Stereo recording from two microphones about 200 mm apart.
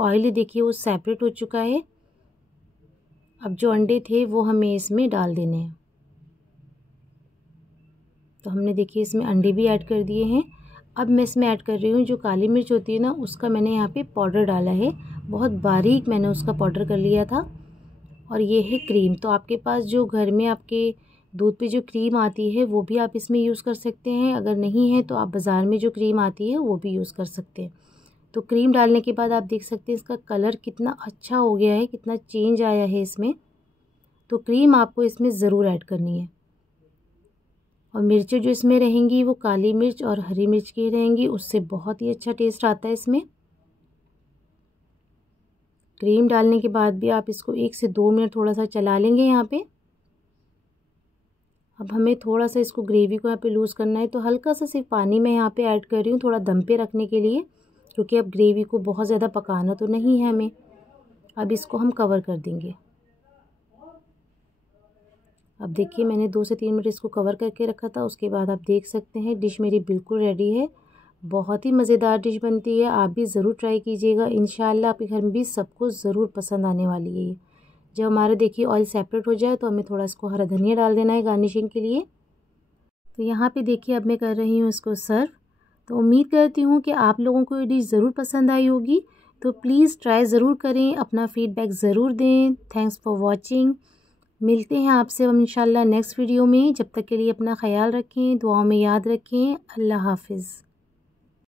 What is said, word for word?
Oil देखिए वो separate हो चुका है। अब जो अंडे थे वो हमें इसमें डाल देने हैं। तो हमने देखिए इसमें अंडे भी ऐड कर दिए हैं। अब मैं इसमें ऐड कर रही हूँ जो काली मिर्च होती है ना, उसका मैंने यहाँ पे पाउडर डाला है, बहुत बारीक मैंने उसका पाउडर कर लिया था। और ये है क्रीम। तो आपके पास जो घर में आपके दूध पे जो क्रीम आती है वो भी आप इसमें यूज़ कर सकते हैं। अगर नहीं है तो आप बाज़ार में जो क्रीम आती है वो भी यूज़ कर सकते हैं। तो क्रीम डालने के बाद आप देख सकते हैं इसका कलर कितना अच्छा हो गया है, कितना चेंज आया है इसमें। तो क्रीम आपको इसमें ज़रूर ऐड करनी है। और मिर्चें जो इसमें रहेंगी वो काली मिर्च और हरी मिर्च की रहेंगी, उससे बहुत ही अच्छा टेस्ट आता है इसमें। क्रीम डालने के बाद भी आप इसको एक से दो मिनट थोड़ा सा चला लेंगे यहाँ पे। अब हमें थोड़ा सा इसको ग्रेवी को यहाँ पे लूज़ करना है, तो हल्का सा सिर्फ पानी मैं यहाँ पे ऐड कर रही हूँ थोड़ा दम पे रखने के लिए, क्योंकि अब ग्रेवी को बहुत ज़्यादा पकाना तो नहीं है हमें। अब इसको हम कवर कर देंगे। अब देखिए मैंने दो से तीन मिनट इसको कवर करके रखा था। उसके बाद आप देख सकते हैं डिश मेरी बिल्कुल रेडी है। बहुत ही मज़ेदार डिश बनती है, आप भी ज़रूर ट्राई कीजिएगा। इंशाल्लाह आपके घर में भी सबको ज़रूर पसंद आने वाली है ये। जब हमारा देखिए ऑयल सेपरेट हो जाए तो हमें थोड़ा इसको हरा धनिया डाल देना है गार्निशिंग के लिए। तो यहाँ पे देखिए अब मैं कर रही हूँ इसको सर्व। तो उम्मीद करती हूँ कि आप लोगों को ये डिश ज़रूर पसंद आई होगी। तो प्लीज़ ट्राई ज़रूर करें, अपना फ़ीडबैक ज़रूर दें। Thanks for watching. मिलते हैं आपसे हम इंशाल्लाह नेक्स्ट वीडियो में। जब तक के लिए अपना ख्याल रखें, दुआओं में याद रखें। अल्लाह हाफिज़।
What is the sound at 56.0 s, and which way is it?
Speech, 5° right (ahead or behind).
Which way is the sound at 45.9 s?
35° right (ahead or behind).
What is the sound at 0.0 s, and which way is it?
A woman's voice, 35° right (ahead or behind).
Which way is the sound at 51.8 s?
30° right (ahead or behind).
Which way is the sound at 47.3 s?
10° right (ahead or behind).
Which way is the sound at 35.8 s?
10° right (ahead or behind).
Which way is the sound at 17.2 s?
10° right (ahead or behind).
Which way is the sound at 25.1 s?
30° right (ahead or behind).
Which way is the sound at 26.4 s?
30° right (ahead or behind).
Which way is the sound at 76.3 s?
10° right (ahead or behind).